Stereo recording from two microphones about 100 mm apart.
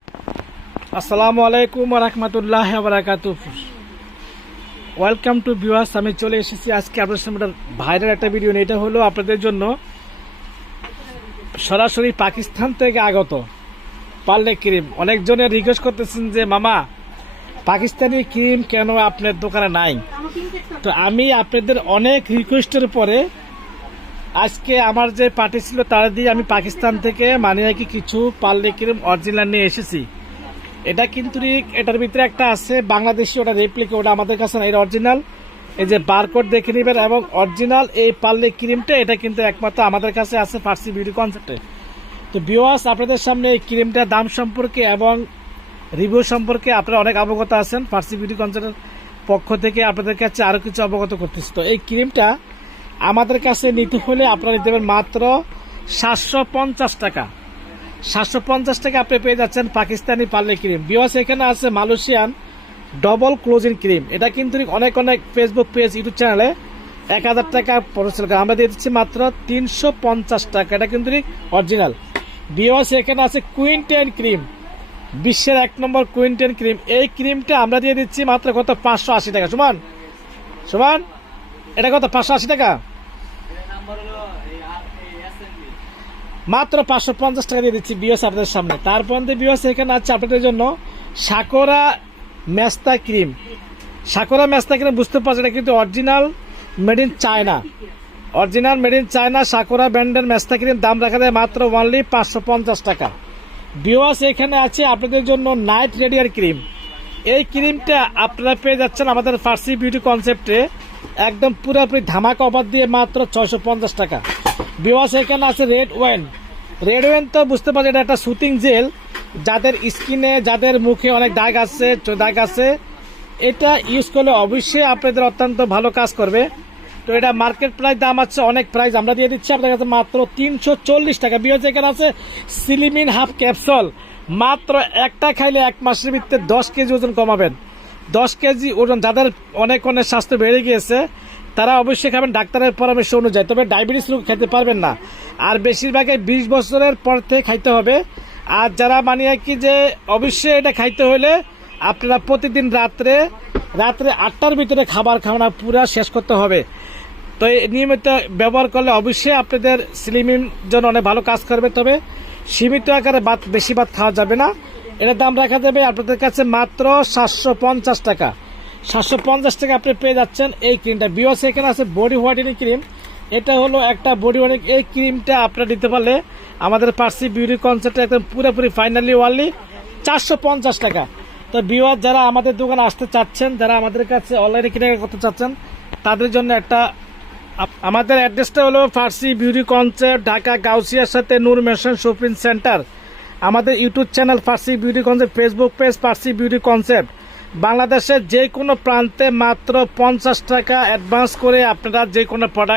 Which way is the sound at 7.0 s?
20° right (ahead or behind).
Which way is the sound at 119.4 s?
40° right (ahead or behind).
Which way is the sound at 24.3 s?
45° right (ahead or behind).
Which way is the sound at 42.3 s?
70° right (ahead or behind).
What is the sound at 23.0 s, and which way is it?
Speech, 90° right.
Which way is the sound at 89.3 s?
90° right.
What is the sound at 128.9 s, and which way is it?
Speech, 55° right (ahead or behind).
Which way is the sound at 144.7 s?
35° right (ahead or behind).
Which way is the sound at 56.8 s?
20° right (ahead or behind).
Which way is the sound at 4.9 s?
20° right (ahead or behind).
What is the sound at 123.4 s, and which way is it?
Speech, 50° right (ahead or behind).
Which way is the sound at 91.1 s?
45° right (ahead or behind).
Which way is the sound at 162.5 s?
25° right (ahead or behind).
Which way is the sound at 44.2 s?
20° right (ahead or behind).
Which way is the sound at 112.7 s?
50° right (ahead or behind).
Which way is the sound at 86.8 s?
55° right (ahead or behind).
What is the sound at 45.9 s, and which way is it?
Speech, 30° right (ahead or behind).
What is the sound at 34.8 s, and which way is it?
Speech, 30° right (ahead or behind).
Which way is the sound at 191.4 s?
20° right (ahead or behind).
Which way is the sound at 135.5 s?
50° right (ahead or behind).